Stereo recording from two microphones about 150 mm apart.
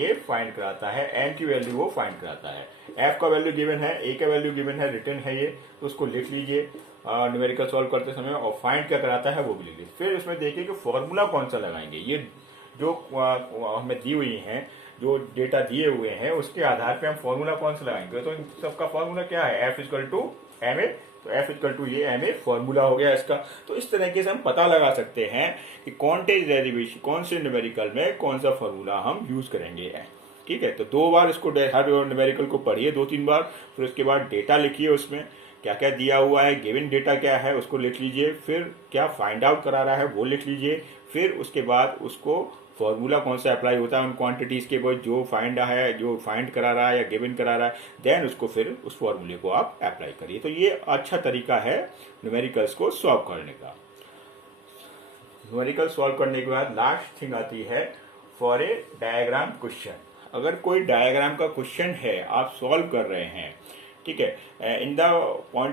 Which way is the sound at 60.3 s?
40° right (ahead or behind).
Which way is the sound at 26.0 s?
55° right (ahead or behind).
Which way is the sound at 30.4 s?
50° right (ahead or behind).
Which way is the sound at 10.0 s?
20° right (ahead or behind).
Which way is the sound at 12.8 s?
20° right (ahead or behind).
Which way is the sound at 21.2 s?
20° right (ahead or behind).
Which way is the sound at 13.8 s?
30° right (ahead or behind).